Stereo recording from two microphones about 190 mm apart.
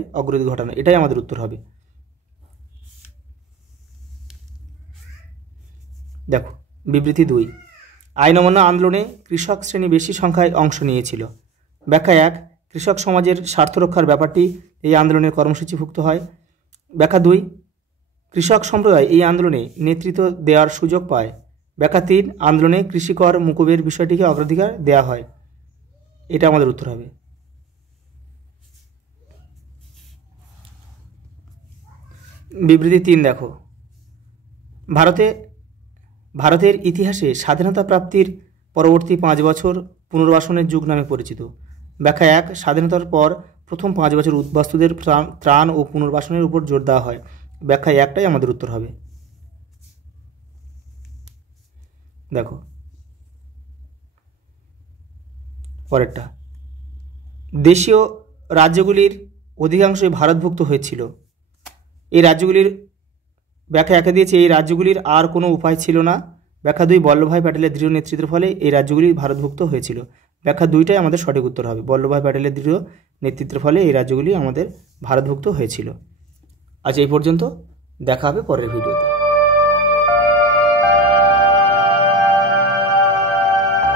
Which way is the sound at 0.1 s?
40° right (ahead or behind).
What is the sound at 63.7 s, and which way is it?
A man's voice, 35° right (ahead or behind).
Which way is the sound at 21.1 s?
40° right (ahead or behind).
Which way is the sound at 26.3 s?
40° right (ahead or behind).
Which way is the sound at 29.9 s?
Centre (ahead or behind).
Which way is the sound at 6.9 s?
40° right (ahead or behind).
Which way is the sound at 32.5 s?
40° right (ahead or behind).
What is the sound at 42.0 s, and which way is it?
Speech, 40° right (ahead or behind).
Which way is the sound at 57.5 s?
35° right (ahead or behind).